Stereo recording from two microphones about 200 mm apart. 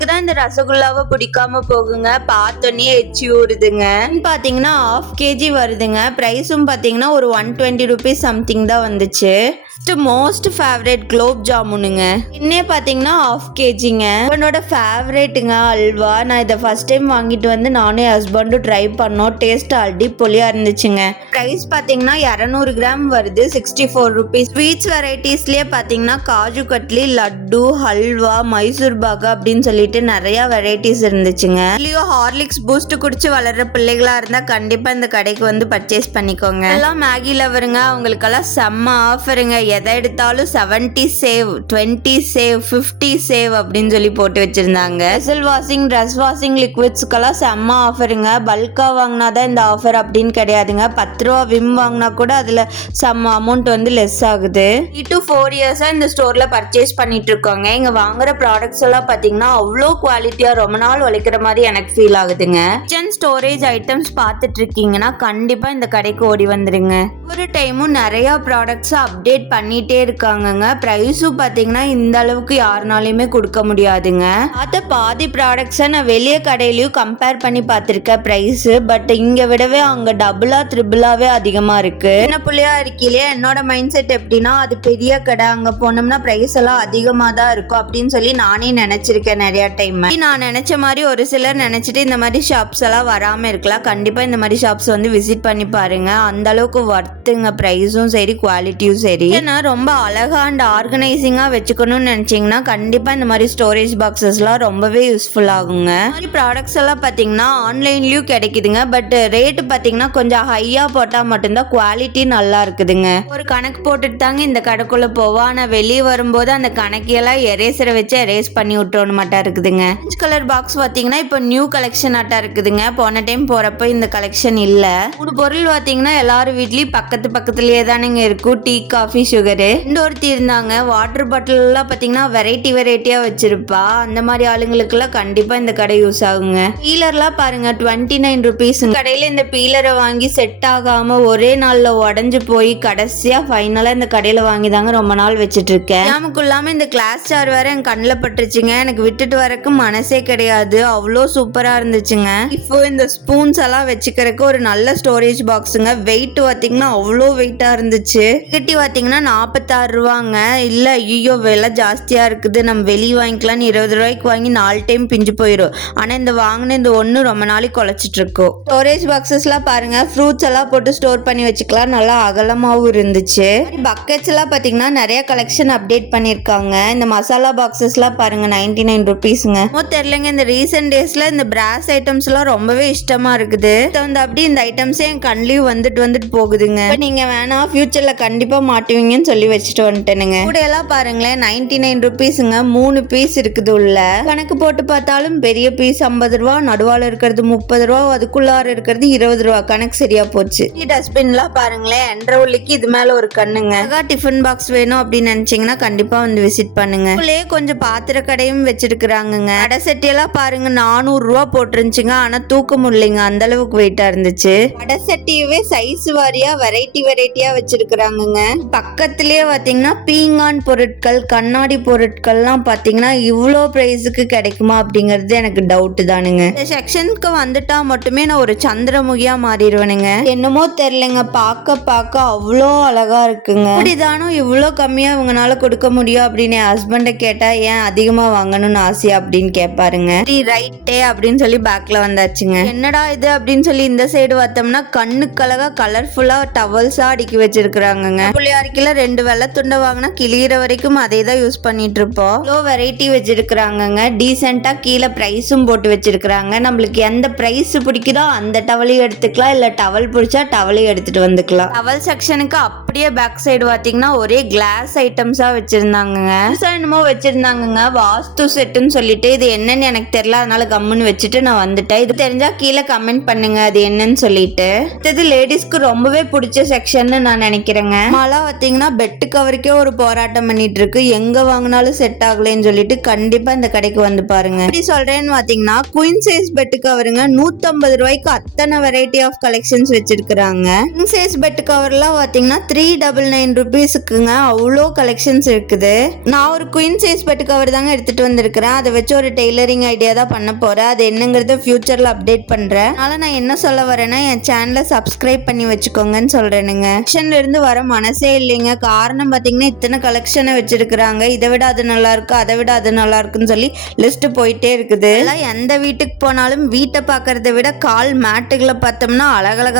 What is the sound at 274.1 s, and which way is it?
A woman's voice, 35° right (ahead or behind).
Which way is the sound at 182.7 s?
50° right (ahead or behind).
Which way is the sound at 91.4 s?
50° right (ahead or behind).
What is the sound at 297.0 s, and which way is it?
A woman's voice, 50° right (ahead or behind).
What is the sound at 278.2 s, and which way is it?
A woman's voice, 50° right (ahead or behind).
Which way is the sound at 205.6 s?
55° right (ahead or behind).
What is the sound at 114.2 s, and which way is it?
A woman's voice, 50° right (ahead or behind).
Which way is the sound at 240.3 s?
55° right (ahead or behind).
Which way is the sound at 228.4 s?
50° right (ahead or behind).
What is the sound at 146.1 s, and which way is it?
A woman's voice, 50° right (ahead or behind).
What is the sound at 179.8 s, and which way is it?
Speech, 50° right (ahead or behind).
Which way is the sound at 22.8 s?
35° right (ahead or behind).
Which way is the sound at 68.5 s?
50° right (ahead or behind).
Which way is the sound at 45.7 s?
35° right (ahead or behind).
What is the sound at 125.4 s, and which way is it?
A woman's voice, 45° right (ahead or behind).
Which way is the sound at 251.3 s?
45° right (ahead or behind).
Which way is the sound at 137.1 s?
40° right (ahead or behind).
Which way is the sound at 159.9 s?
55° right (ahead or behind).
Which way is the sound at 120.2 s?
30° right (ahead or behind).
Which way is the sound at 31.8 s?
50° right (ahead or behind).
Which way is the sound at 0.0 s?
50° right (ahead or behind).